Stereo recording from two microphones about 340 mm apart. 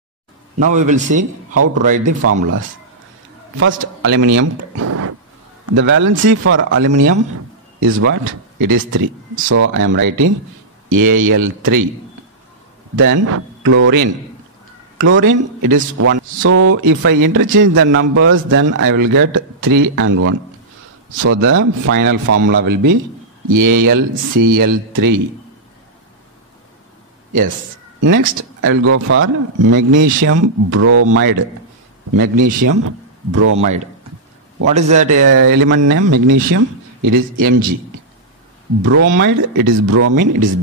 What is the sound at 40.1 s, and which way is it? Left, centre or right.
Speech, right.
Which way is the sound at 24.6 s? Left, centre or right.
Right.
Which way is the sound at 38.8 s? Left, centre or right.
Right.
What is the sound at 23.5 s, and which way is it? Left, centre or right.
Speech, right.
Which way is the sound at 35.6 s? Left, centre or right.
Right.